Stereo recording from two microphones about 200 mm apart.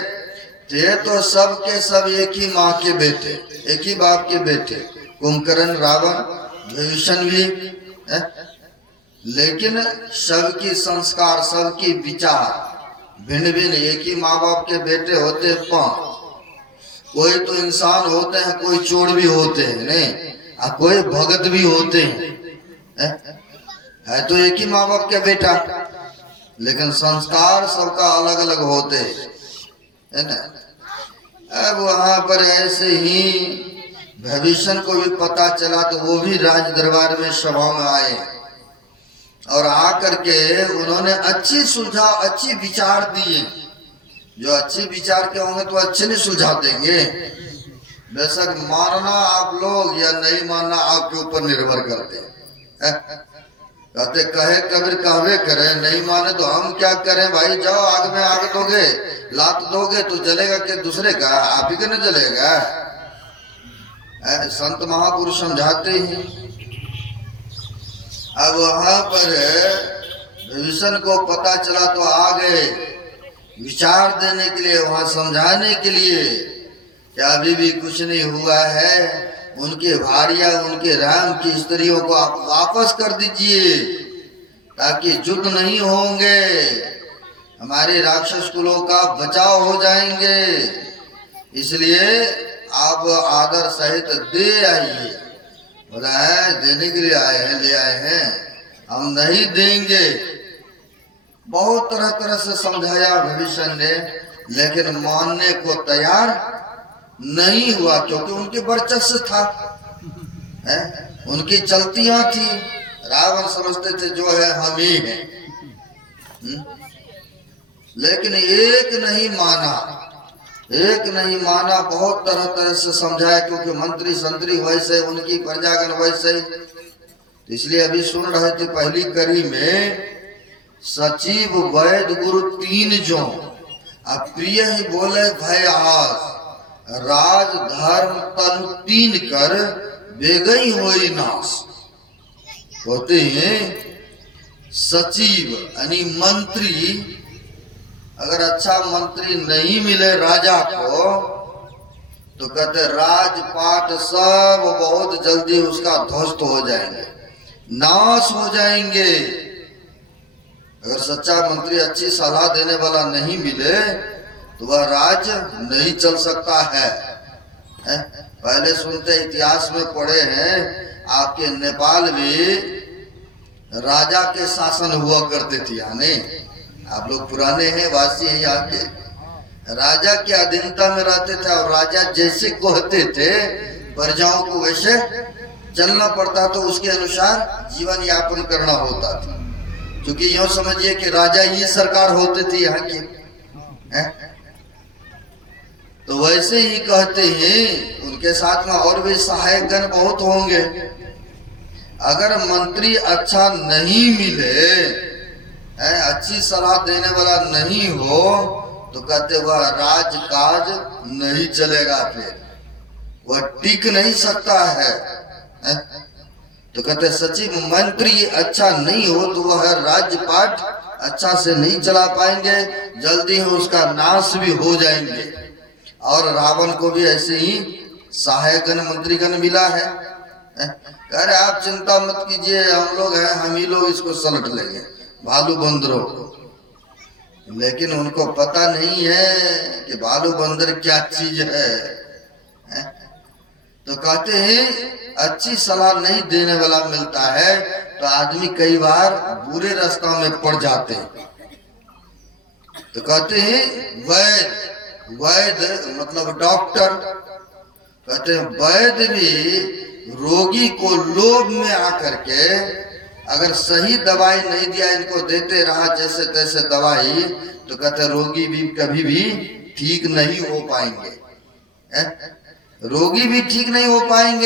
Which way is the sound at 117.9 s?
50° left (ahead or behind).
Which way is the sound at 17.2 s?
50° left (ahead or behind).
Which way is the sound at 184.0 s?
50° left (ahead or behind).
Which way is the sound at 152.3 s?
50° left (ahead or behind).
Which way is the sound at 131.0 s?
45° left (ahead or behind).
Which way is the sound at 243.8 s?
50° left (ahead or behind).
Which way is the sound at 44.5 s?
50° left (ahead or behind).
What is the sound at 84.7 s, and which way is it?
A man's voice, 50° left (ahead or behind).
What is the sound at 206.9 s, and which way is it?
A man's voice, 50° left (ahead or behind).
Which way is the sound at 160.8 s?
50° left (ahead or behind).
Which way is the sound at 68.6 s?
50° left (ahead or behind).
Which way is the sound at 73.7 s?
50° left (ahead or behind).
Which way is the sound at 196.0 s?
50° left (ahead or behind).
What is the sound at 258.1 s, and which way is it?
A man's voice, 50° left (ahead or behind).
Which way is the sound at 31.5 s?
50° left (ahead or behind).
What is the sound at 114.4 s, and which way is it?
A man's voice, 50° left (ahead or behind).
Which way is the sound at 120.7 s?
50° left (ahead or behind).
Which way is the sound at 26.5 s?
50° left (ahead or behind).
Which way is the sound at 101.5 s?
50° left (ahead or behind).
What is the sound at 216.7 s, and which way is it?
A man's voice, 50° left (ahead or behind).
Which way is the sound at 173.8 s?
50° left (ahead or behind).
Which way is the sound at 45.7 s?
50° left (ahead or behind).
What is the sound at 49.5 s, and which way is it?
A man's voice, 50° left (ahead or behind).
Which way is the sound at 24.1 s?
50° left (ahead or behind).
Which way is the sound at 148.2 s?
50° left (ahead or behind).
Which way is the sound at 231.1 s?
50° left (ahead or behind).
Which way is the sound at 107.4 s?
50° left (ahead or behind).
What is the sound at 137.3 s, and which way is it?
A man's voice, 50° left (ahead or behind).